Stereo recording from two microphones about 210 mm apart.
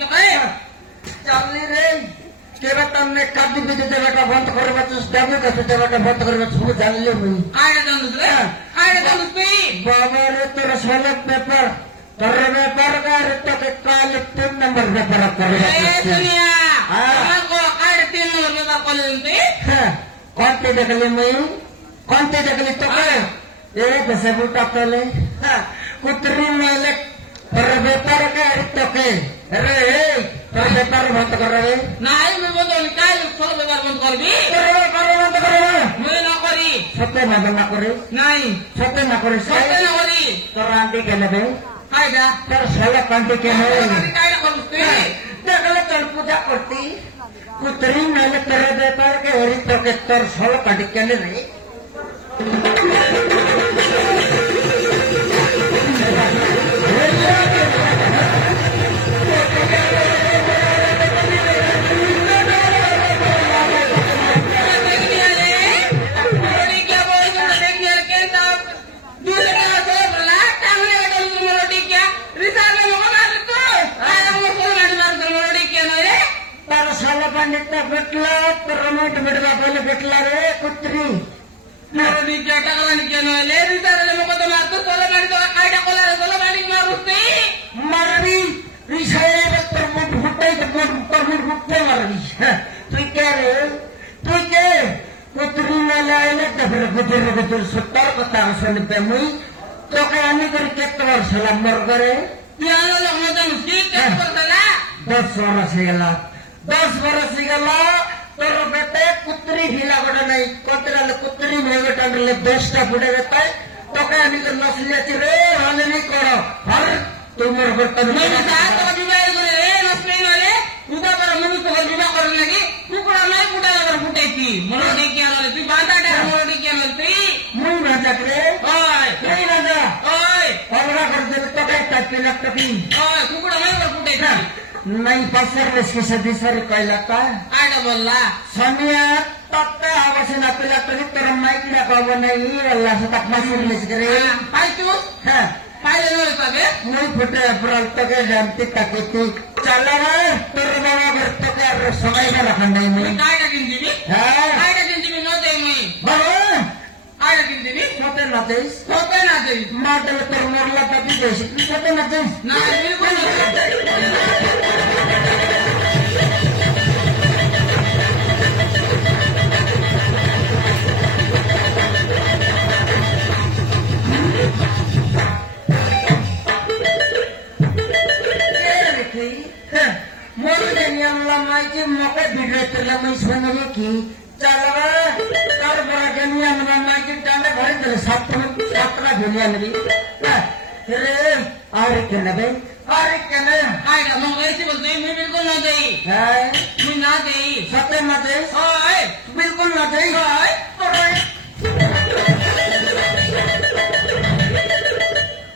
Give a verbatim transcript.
চালনি রে কেবা তন্নে কাটি দিতে দেবাটা বন্ধ করে বাচ্চা ডাবু কাছে দেবাটা বন্ধ করে বাচ্চা সব জানলে মই আরে জানুস রে আরে জানুস পি বাবা রে তোর সলক পেপার তোর পেপার গার তোকে কাল তিন নম্বর পেপার করে এ দুনিয়া আমগো কাল তিন নম্বর পেপার করলেন পি হ্যাঁ কোনতে দেখলে মই কোনতে দেখলি তোকে এ দেশে বুটা পেলে হ্যাঁ কুতরি মালিক তোর পেপার গার তোকে রে তোর পেপার বন্ধ কর রে নাই মই বদল কাল তোর পেপার বন্ধ করবি তোর পেপার বন্ধ কর মই না করি সত্যি না না করে নাই সত্যি না করে সত্যি না করি তোর আন্টি কেন বে আইডা তোর শালা কান্টি কেন কাইডা করতে দেখলে তোর পূজা করতি কুতরি নালে তোর পেপার কে হরি তোকে তোর শালা কান্টি কেন রে कुत्री मोरडी क्या टाकलानी क्या नले रिसारे लोग तो मारतो सोला मारी तो कायडा कोला सोला मारी मारुते मारवी रिसारे तर मुठ फुटे तर मुठ मुठ फुटे मारवी तू क्या रे तू क्या कुत्री मला आले तर कुत्री कुत्री सत्तर कथा असले पे मुई तो काय आम्ही कर किती वर्षाला मर करे याला लग्न मुसी किती वर्षाला दस वर्ष गेला दस वर्ष गेला তোর বেটে কুত্রি হিলা গড়া নাই কতরালে কুত্রি মেয়ে টানলে দশটা ফুটে যেতাই তোকে আমি তো নসলিয়াছি রে হালেনি করো আর তোমার বর্তন আমি সাত টাকা বিবাহ করে রে নসলি নলে উদা করে মনি তো বিবাহ করে লাগি কুকুড়া নাই কুটা লাগা ফুটাইছি মরডি কি আলে তুই বাঁধাটা মরডি কি আলে তুই মুই রাজা রে ওই তুই রাজা ওই পড়া করে দে তোকে টাপি লাগতবি ওই কুকুড়া নাই ফুটাইছি नहीं पसर इसके सदी सर कहला का आड़ा बोलला सोनिया तत्ते आवश्य ना पिला तरी तेरा माइक ना कहबो नहीं अल्लाह से तक मसूर लिस करे पाई तू हां पाई ले पाबे मुई फटे अप्रल तक जानती तकती चला रे तेरे बाबा घर तक समय में रखन नहीं मुई कायडा किन दिबी हां कायडा किन दिबी न दे मुई बाबा आयडा किन दिबी होते ना दे होते ना दे माडल तर मोरला तभी दे होते ना दे ना बिल्कुल मौके भिड़े तेला मैं सुनने की चलवा कर बड़ा दुनिया में माई की टांगे भरे तेरे साथ यात्रा दुनिया में रे आरे के नबे आरे के न आइडा मैं ऐसे बोलते मैं बिल्कुल ना दे है मैं ना दे सत्य ना दे ओए बिल्कुल ना दे ओए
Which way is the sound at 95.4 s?
55° right (ahead or behind).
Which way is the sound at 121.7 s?
55° right (ahead or behind).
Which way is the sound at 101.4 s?
55° right (ahead or behind).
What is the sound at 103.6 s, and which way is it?
A man's voice, 55° right (ahead or behind).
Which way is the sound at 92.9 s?
50° right (ahead or behind).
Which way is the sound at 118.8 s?
50° right (ahead or behind).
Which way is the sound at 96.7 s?
55° right (ahead or behind).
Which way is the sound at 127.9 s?
50° right (ahead or behind).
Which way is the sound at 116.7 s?
50° right (ahead or behind).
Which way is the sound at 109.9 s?
55° right (ahead or behind).